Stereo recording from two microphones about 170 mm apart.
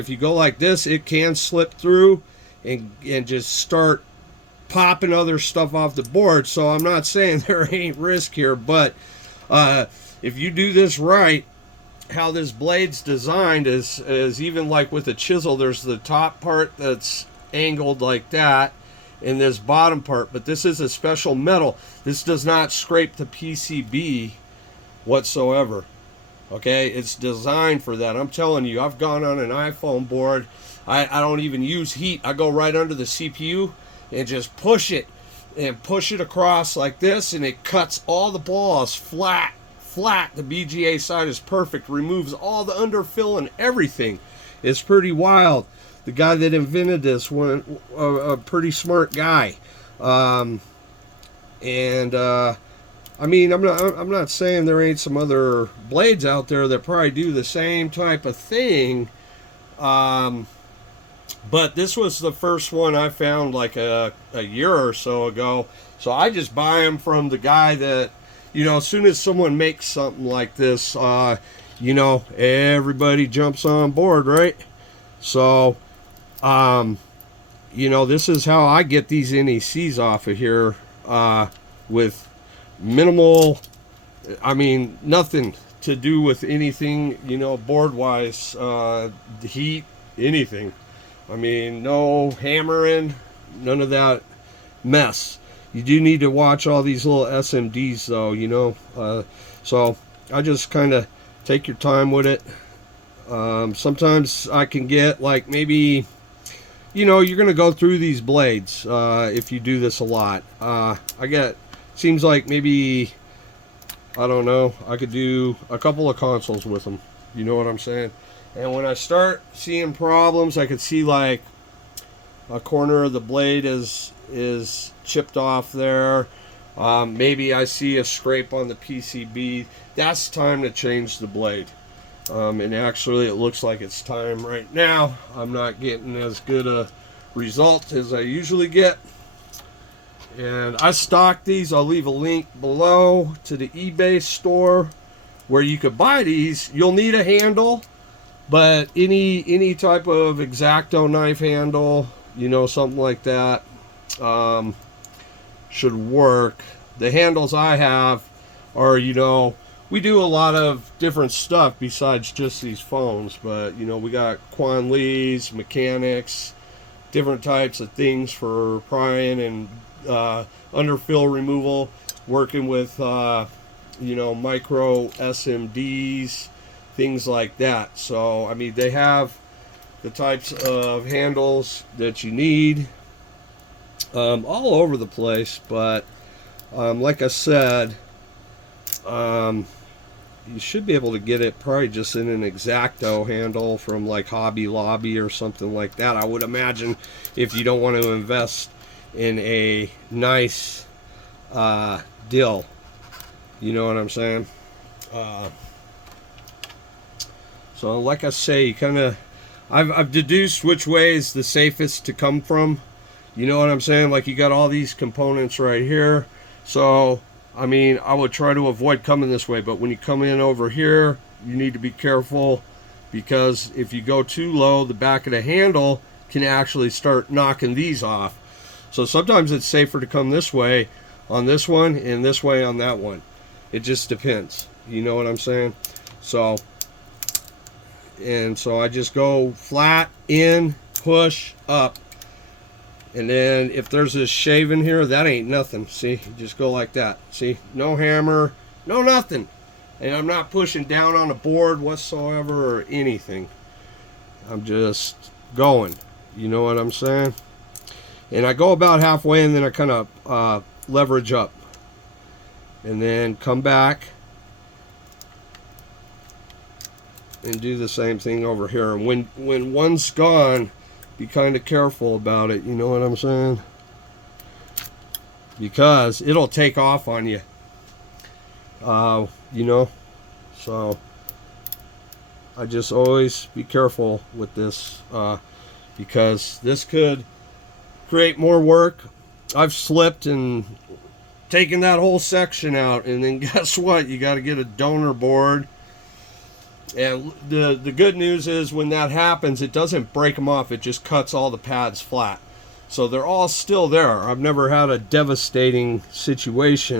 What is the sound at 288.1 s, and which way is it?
Speech, 55° left (ahead or behind).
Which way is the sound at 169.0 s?
55° left (ahead or behind).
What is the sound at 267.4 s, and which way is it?
Speech, 35° left (ahead or behind).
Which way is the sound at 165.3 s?
55° left (ahead or behind).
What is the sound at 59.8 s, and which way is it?
Speech, 45° left (ahead or behind).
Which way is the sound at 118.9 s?
35° left (ahead or behind).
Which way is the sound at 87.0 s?
45° left (ahead or behind).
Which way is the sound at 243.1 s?
55° left (ahead or behind).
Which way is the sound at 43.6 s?
55° left (ahead or behind).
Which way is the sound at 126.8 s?
55° left (ahead or behind).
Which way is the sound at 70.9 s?
50° left (ahead or behind).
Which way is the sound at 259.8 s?
40° left (ahead or behind).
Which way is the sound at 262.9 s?
40° left (ahead or behind).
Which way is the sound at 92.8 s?
55° left (ahead or behind).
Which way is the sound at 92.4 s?
30° left (ahead or behind).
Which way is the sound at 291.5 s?
55° left (ahead or behind).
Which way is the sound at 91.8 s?
20° left (ahead or behind).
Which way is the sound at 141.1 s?
60° left (ahead or behind).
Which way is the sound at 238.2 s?
50° left (ahead or behind).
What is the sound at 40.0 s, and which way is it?
Speech, 35° left (ahead or behind).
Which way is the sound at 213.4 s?
45° left (ahead or behind).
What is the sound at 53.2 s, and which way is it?
Speech, 40° left (ahead or behind).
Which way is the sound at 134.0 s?
35° left (ahead or behind).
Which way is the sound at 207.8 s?
55° left (ahead or behind).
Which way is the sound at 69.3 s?
50° left (ahead or behind).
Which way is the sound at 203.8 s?
40° left (ahead or behind).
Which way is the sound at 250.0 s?
65° left (ahead or behind).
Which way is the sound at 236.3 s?
40° left (ahead or behind).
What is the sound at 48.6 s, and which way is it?
Speech, 30° left (ahead or behind).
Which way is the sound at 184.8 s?
35° left (ahead or behind).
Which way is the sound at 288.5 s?
40° left (ahead or behind).